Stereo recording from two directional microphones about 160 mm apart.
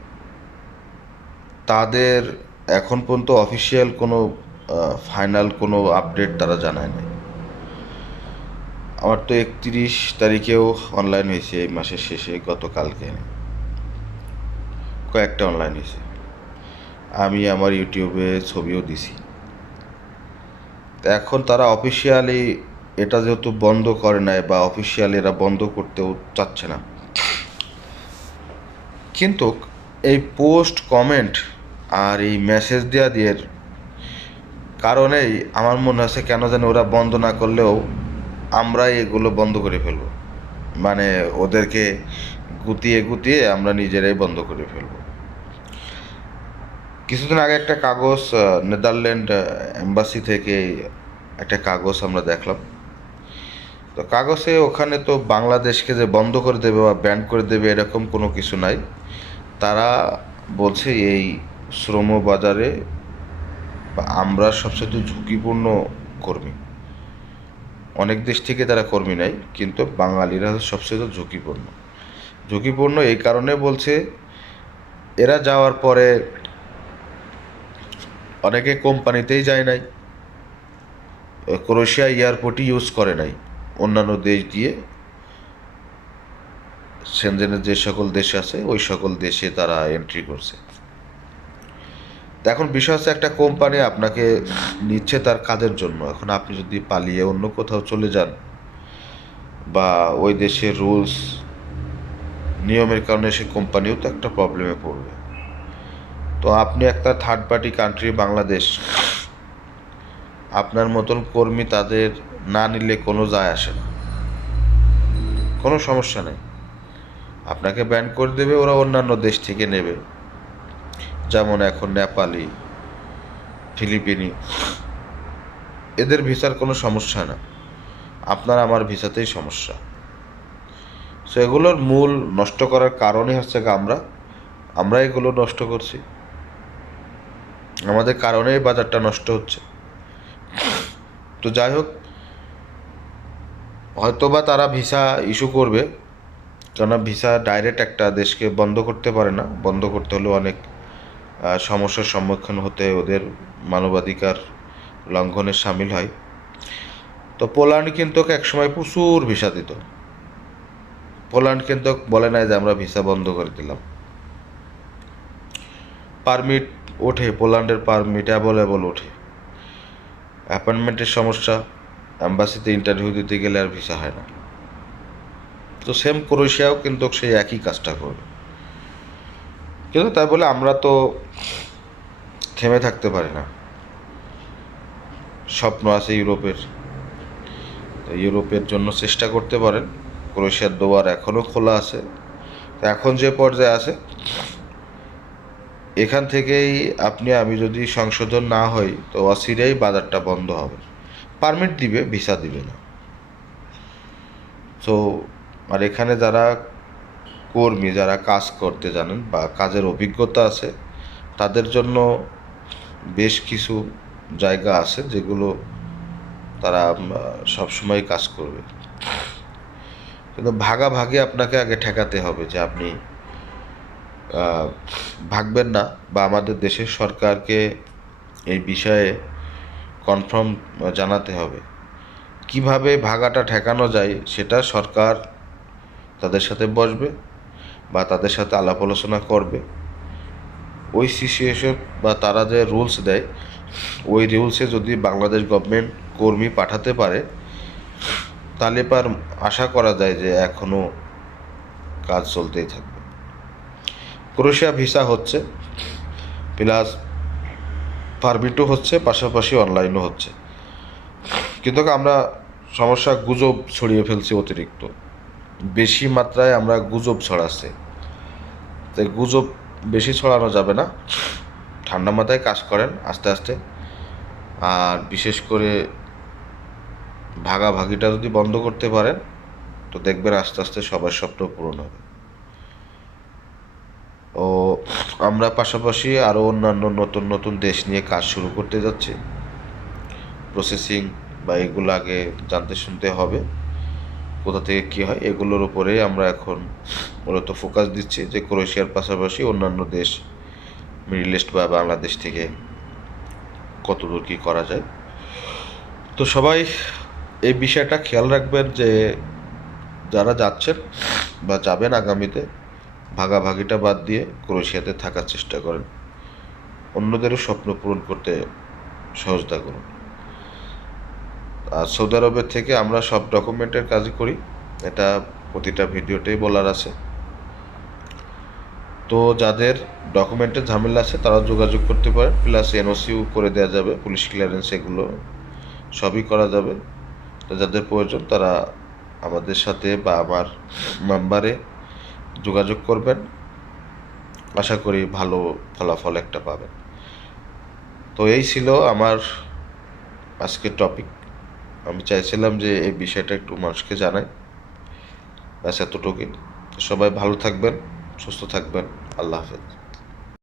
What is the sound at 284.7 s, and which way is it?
Speech, 15° left (ahead or behind).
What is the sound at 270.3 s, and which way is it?
Speech, 10° left (ahead or behind).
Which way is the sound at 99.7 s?
10° left (ahead or behind).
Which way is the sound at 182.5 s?
10° left (ahead or behind).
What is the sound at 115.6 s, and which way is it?
Speech, 15° left (ahead or behind).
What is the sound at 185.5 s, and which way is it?
Speech, 10° left (ahead or behind).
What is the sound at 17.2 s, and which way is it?
Speech, 10° left (ahead or behind).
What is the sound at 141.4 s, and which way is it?
Speech, 10° left (ahead or behind).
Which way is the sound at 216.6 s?
10° left (ahead or behind).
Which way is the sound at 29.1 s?
15° left (ahead or behind).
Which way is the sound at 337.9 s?
10° left (ahead or behind).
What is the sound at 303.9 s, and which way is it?
Speech, 10° left (ahead or behind).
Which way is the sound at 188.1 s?
5° left (ahead or behind).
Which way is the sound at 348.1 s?
10° left (ahead or behind).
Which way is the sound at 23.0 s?
15° left (ahead or behind).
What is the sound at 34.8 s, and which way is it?
Speech, 15° left (ahead or behind).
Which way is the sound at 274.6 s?
10° left (ahead or behind).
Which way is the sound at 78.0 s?
10° left (ahead or behind).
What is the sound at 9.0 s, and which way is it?
Speech, 15° left (ahead or behind).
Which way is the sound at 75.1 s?
10° left (ahead or behind).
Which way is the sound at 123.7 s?
15° left (ahead or behind).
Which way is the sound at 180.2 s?
10° left (ahead or behind).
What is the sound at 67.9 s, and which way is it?
Speech, 10° left (ahead or behind).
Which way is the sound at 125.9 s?
15° left (ahead or behind).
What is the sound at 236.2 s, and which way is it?
Speech, 10° left (ahead or behind).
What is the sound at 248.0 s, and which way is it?
Speech, 15° left (ahead or behind).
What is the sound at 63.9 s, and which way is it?
Speech, 10° left (ahead or behind).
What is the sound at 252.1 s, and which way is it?
Speech, 10° left (ahead or behind).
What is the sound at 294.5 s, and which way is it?
Speech, 10° left (ahead or behind).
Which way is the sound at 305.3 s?
10° left (ahead or behind).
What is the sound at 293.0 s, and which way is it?
Speech, 10° left (ahead or behind).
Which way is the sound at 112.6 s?
10° left (ahead or behind).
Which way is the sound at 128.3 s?
10° left (ahead or behind).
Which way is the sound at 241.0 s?
10° left (ahead or behind).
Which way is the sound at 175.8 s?
15° left (ahead or behind).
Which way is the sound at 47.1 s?
10° left (ahead or behind).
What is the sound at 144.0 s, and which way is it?
Speech, 10° left (ahead or behind).